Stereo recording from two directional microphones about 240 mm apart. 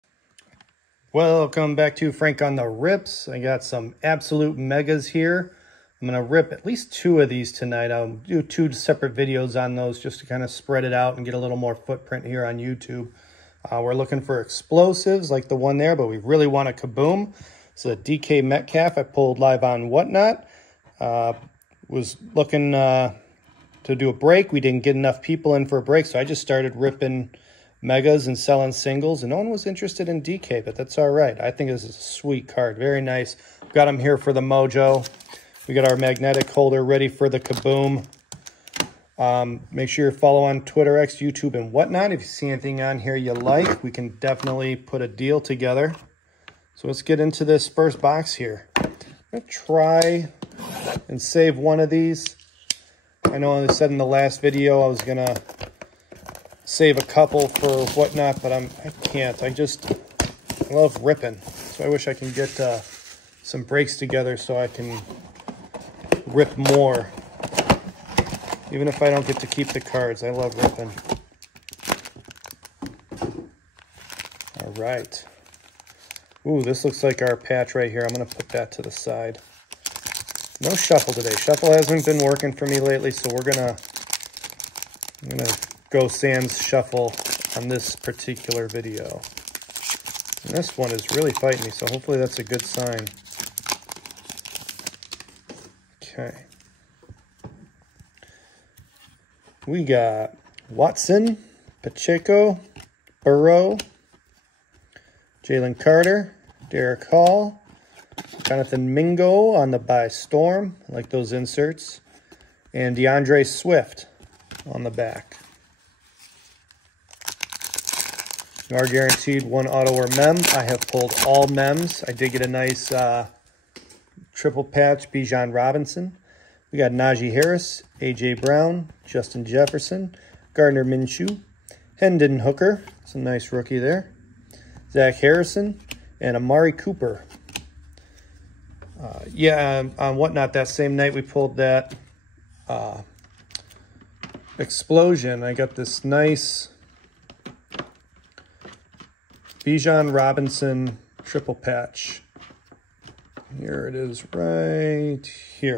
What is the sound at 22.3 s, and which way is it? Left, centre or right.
Speech, centre.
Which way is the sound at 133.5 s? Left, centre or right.
Centre.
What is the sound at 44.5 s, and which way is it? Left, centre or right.
Speech, centre.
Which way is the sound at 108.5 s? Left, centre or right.
Centre.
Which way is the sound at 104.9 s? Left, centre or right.
Centre.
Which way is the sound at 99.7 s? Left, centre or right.
Centre.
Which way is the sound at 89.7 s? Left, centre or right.
Centre.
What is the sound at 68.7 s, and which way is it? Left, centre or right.
Speech, centre.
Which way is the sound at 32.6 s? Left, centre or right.
Centre.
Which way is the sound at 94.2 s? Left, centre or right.
Centre.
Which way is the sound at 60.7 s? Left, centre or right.
Centre.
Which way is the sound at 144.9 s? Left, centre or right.
Centre.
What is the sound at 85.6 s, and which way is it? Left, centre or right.
Speech, centre.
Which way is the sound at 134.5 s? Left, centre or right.
Centre.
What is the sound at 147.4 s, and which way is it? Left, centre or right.
Door, right.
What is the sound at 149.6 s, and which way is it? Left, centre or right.
Speech, centre.